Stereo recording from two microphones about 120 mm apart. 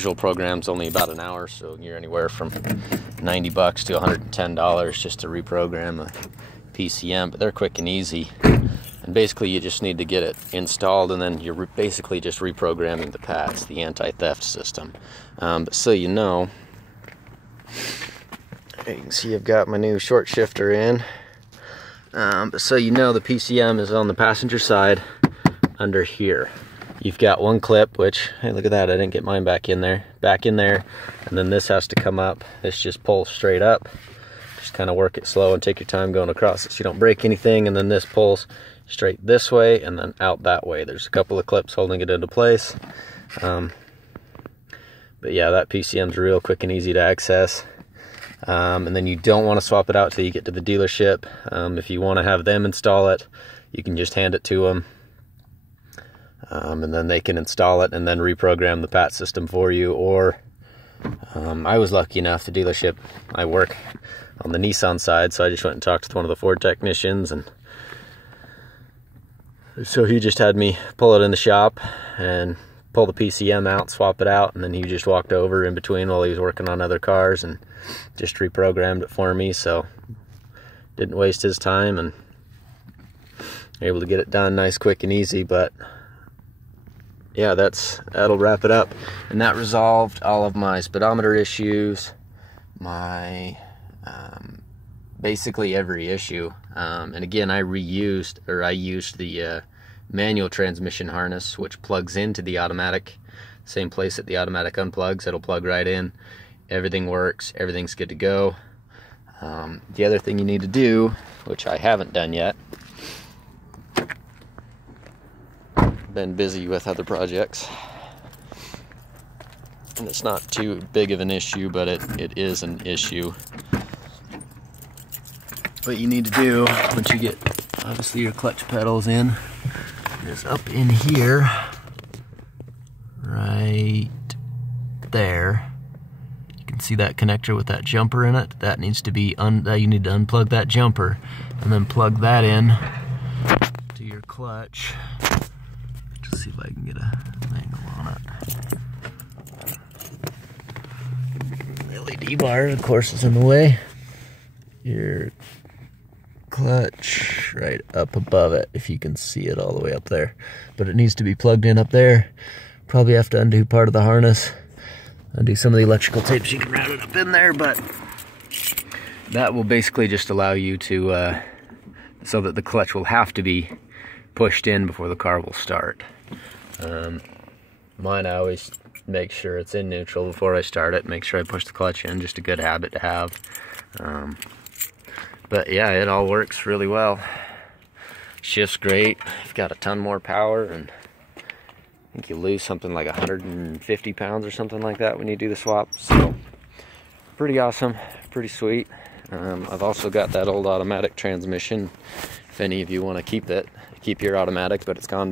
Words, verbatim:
Usual program's only about an hour, so you're anywhere from ninety bucks to one hundred ten dollars just to reprogram a P C M, but they're quick and easy. And basically you just need to get it installed, and then you're basically just reprogramming the PATS, the anti-theft system. Um, but so you know, you can see I've got my new short shifter in. Um, but so you know, the P C M is on the passenger side under here. You've got one clip, which, hey, look at that, I didn't get mine back in there. Back in there, and then this has to come up. This just pulls straight up. Just kind of work it slow and take your time going across it so you don't break anything, and then this pulls straight this way and then out that way. There's a couple of clips holding it into place. Um, but yeah, that P C M's real quick and easy to access. Um, and then you don't want to swap it out till you get to the dealership. Um, if you want to have them install it, you can just hand it to them. Um, and then they can install it and then reprogram the PAT system for you. Or um, I was lucky enough, the dealership, I work on the Nissan side, so I just went and talked to one of the Ford technicians, and so he just had me pull it in the shop and pull the P C M out, swap it out, and then he just walked over in between while he was working on other cars and just reprogrammed it for me, so didn't waste his time and able to get it done nice, quick, and easy. But yeah, that's that'll wrap it up, and that resolved all of my speedometer issues, my um, basically every issue. Um, and again, I reused or I used the uh, manual transmission harness, which plugs into the automatic, same place that the automatic unplugs. It'll plug right in. Everything works. Everything's good to go. Um, the other thing you need to do, which I haven't done yet, been busy with other projects, and it's not too big of an issue, but it, it is an issue. What you need to do once you get obviously your clutch pedals in is up in here, right there. You can see that connector with that jumper in it. That needs to be un you need to unplug that jumper and then plug that in to your clutch. See if I can get a angle on it. L E D bar, of course, is in the way. Your clutch right up above it, if you can see it all the way up there. But it needs to be plugged in up there. Probably have to undo part of the harness, undo some of the electrical tapes. You can route it up in there, but that will basically just allow you to, uh, so that the clutch will have to be pushed in before the car will start. Um, mine, I always make sure it's in neutral before I start it. Make sure I push the clutch in, just a good habit to have. Um, but yeah, it all works really well. Shifts great. You've got a ton more power, and I think you lose something like one hundred fifty pounds or something like that when you do the swap. So pretty awesome, pretty sweet. Um, I've also got that old automatic transmission. If any of you want to keep it, keep your automatic, but it's gone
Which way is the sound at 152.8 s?
15° left (ahead or behind).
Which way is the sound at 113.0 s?
Centre (ahead or behind).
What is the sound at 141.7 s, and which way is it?
Speech, 15° right (ahead or behind).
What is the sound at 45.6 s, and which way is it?
Speech, 15° left (ahead or behind).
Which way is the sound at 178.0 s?
30° right (ahead or behind).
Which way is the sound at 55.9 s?
25° left (ahead or behind).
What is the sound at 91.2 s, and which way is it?
Speech, centre (ahead or behind).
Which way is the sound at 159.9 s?
90° left.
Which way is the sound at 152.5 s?
5° right (ahead or behind).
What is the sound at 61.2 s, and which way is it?
Speech, 45° left (ahead or behind).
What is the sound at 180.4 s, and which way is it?
Speech, 10° right (ahead or behind).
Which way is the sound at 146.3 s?
5° left (ahead or behind).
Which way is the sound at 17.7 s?
5° left (ahead or behind).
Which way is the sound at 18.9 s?
5° left (ahead or behind).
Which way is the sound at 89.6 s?
15° left (ahead or behind).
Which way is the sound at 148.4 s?
75° left (ahead or behind).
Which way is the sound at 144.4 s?
Centre (ahead or behind).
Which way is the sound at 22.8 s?
Centre (ahead or behind).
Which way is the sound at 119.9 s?
Centre (ahead or behind).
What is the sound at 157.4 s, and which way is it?
Speech, 90° left.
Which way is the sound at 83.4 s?
15° left (ahead or behind).